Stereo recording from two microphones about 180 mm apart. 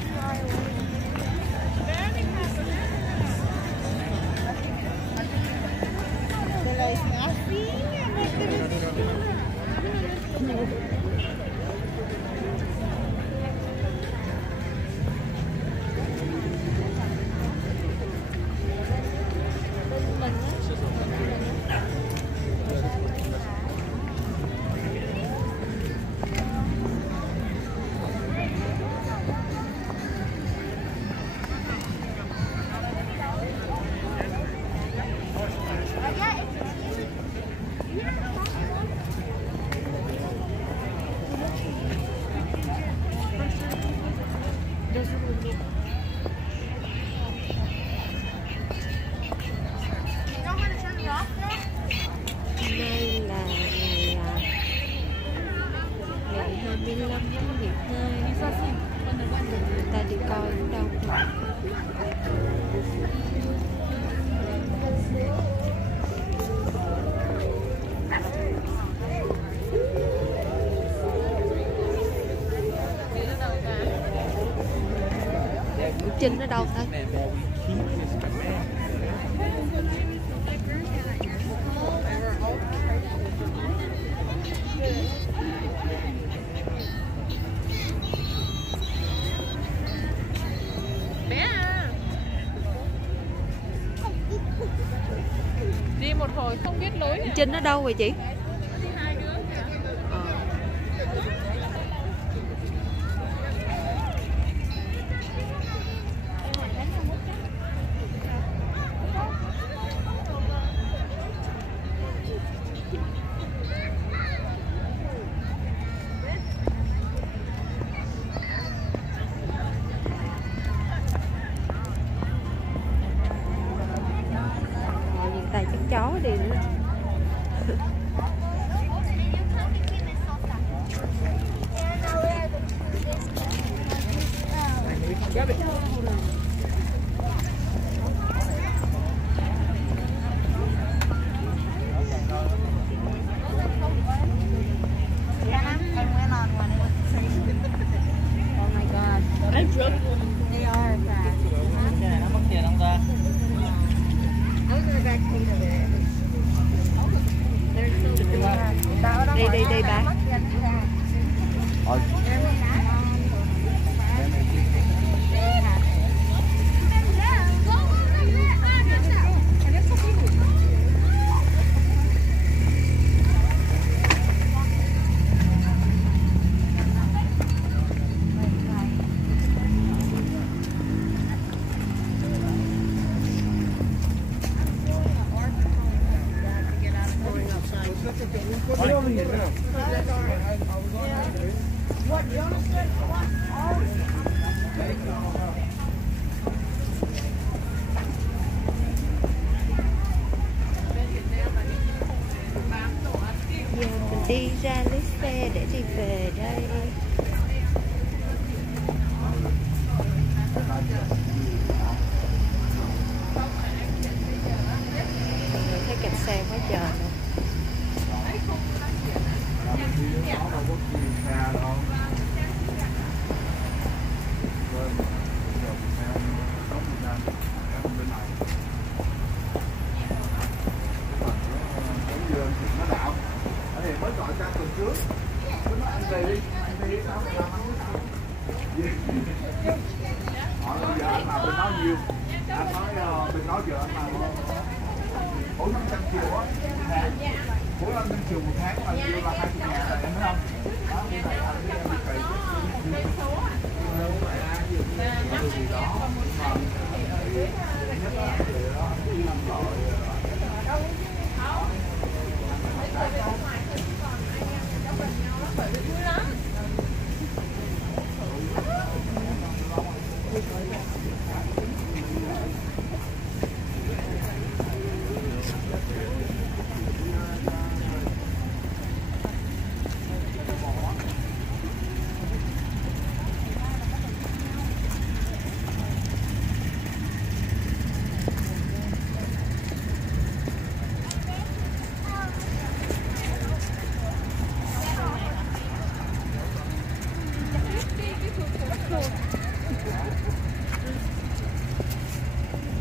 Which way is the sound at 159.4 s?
10° left (ahead or behind).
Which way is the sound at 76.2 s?
Centre (ahead or behind).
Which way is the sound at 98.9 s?
70° left (ahead or behind).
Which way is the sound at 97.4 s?
5° right (ahead or behind).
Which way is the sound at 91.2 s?
70° right (ahead or behind).